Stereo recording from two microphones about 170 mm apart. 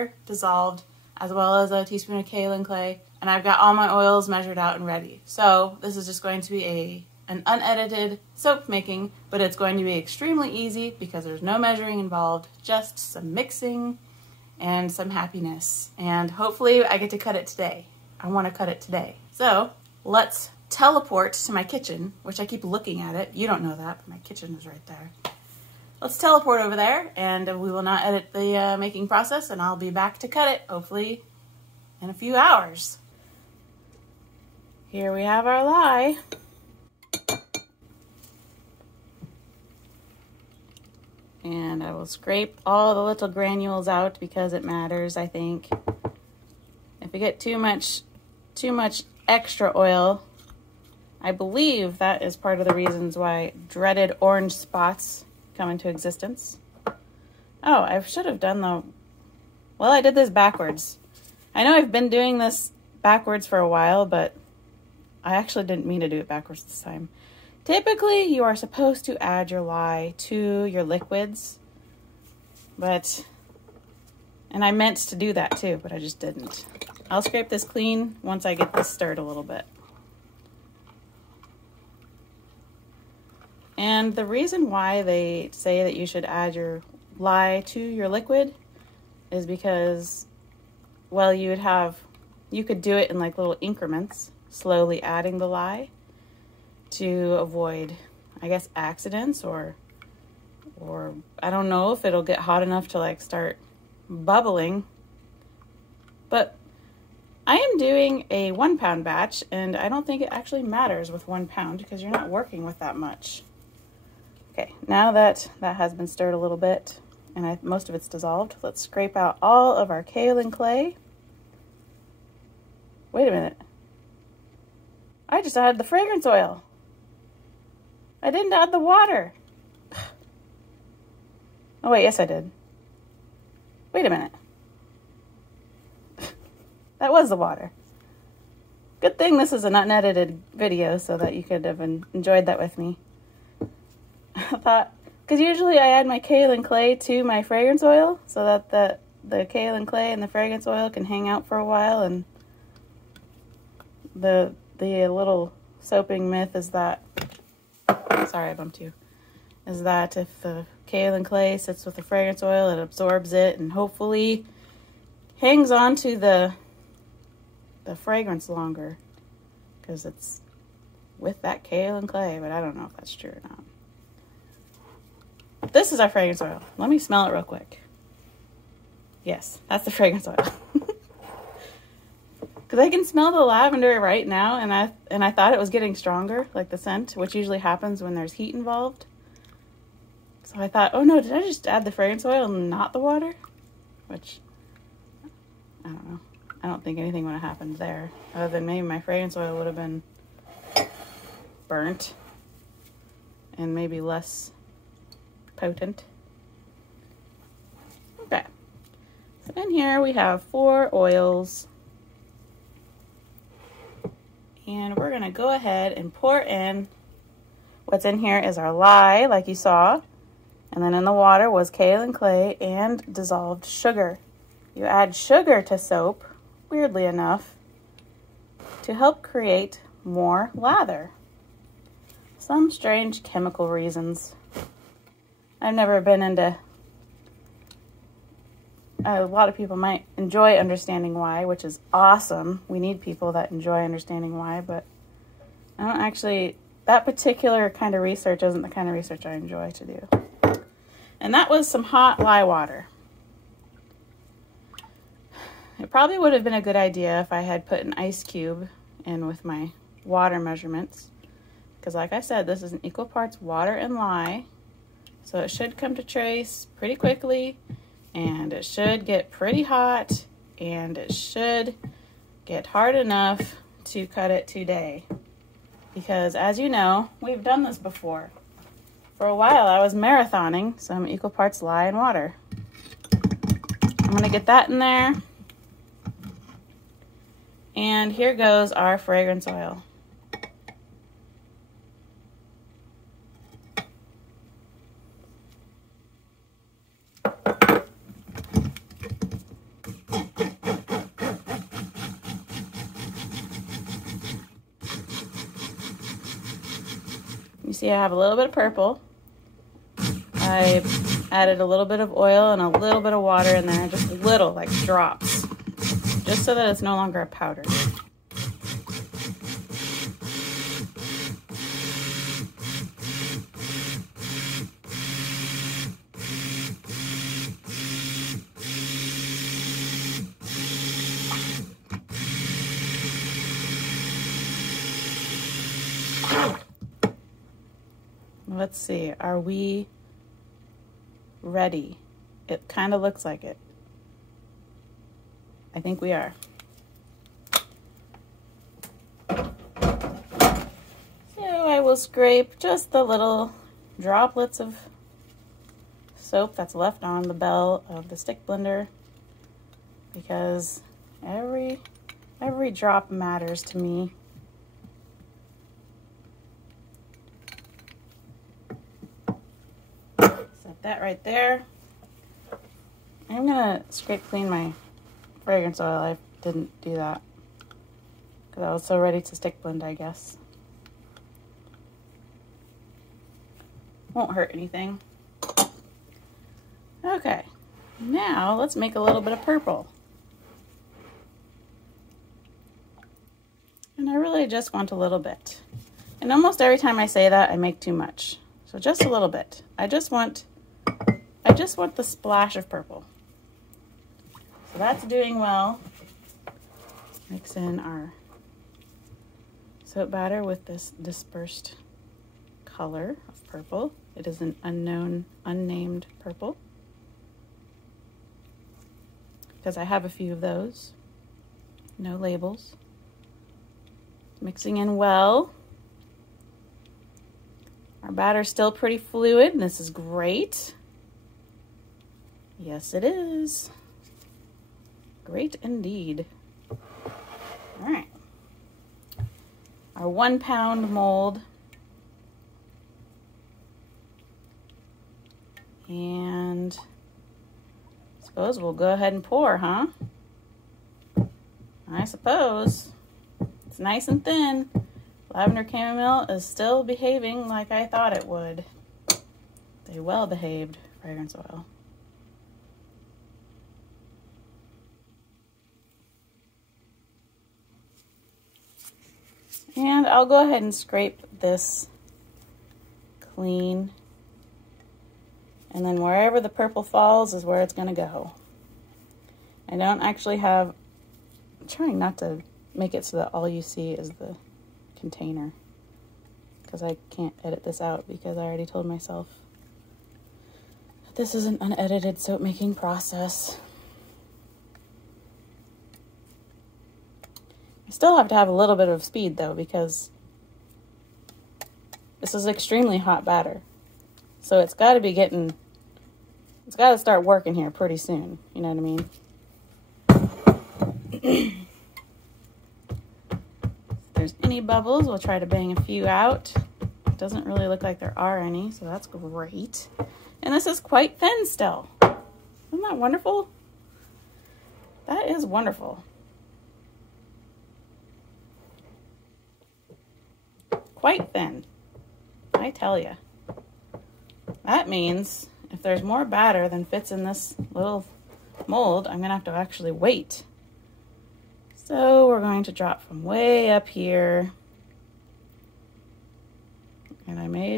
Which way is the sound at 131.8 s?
25° left (ahead or behind).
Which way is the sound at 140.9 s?
30° left (ahead or behind).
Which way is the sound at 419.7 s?
30° left (ahead or behind).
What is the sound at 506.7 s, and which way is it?
Speech, 30° left (ahead or behind).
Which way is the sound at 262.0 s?
25° left (ahead or behind).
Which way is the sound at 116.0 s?
20° left (ahead or behind).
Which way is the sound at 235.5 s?
20° left (ahead or behind).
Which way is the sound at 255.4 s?
25° left (ahead or behind).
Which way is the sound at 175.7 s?
30° left (ahead or behind).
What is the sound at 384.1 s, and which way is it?
Speech, 30° left (ahead or behind).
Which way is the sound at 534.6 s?
35° left (ahead or behind).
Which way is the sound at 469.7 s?
25° left (ahead or behind).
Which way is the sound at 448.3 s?
30° left (ahead or behind).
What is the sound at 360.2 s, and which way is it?
A woman's voice, 25° left (ahead or behind).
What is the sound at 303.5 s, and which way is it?
Vehicle, 10° right (ahead or behind).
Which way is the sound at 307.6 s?
25° left (ahead or behind).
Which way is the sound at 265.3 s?
30° left (ahead or behind).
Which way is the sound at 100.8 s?
25° left (ahead or behind).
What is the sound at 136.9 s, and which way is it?
A woman's voice, 15° left (ahead or behind).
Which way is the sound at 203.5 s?
25° left (ahead or behind).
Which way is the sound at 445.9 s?
30° left (ahead or behind).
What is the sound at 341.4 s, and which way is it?
Speech, 25° left (ahead or behind).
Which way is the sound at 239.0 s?
25° left (ahead or behind).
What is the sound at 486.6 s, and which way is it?
Speech, 30° left (ahead or behind).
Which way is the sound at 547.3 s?
30° left (ahead or behind).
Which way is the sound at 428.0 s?
30° left (ahead or behind).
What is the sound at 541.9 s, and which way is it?
Speech, 30° left (ahead or behind).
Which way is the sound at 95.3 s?
30° left (ahead or behind).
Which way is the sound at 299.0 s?
5° right (ahead or behind).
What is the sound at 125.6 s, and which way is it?
Speech, 20° left (ahead or behind).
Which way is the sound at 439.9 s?
25° left (ahead or behind).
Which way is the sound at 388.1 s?
30° left (ahead or behind).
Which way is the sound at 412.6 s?
30° left (ahead or behind).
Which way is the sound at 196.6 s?
25° left (ahead or behind).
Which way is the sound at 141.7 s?
20° left (ahead or behind).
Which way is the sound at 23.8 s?
20° right (ahead or behind).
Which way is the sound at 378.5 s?
30° left (ahead or behind).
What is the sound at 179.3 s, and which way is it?
Speech, 35° left (ahead or behind).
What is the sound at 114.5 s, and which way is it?
Speech, 15° left (ahead or behind).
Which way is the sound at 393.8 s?
30° left (ahead or behind).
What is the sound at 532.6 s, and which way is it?
Speech, 35° left (ahead or behind).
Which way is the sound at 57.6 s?
30° left (ahead or behind).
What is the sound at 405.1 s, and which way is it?
Speech, 40° left (ahead or behind).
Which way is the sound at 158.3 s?
30° left (ahead or behind).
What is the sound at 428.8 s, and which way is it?
Speech, 30° left (ahead or behind).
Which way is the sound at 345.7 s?
25° left (ahead or behind).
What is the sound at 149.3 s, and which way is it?
Speech, 10° left (ahead or behind).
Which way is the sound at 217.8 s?
15° left (ahead or behind).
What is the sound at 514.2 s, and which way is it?
Speech, 25° left (ahead or behind).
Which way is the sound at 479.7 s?
35° left (ahead or behind).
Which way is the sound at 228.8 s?
25° left (ahead or behind).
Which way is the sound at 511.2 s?
35° left (ahead or behind).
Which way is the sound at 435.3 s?
30° left (ahead or behind).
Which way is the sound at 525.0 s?
35° left (ahead or behind).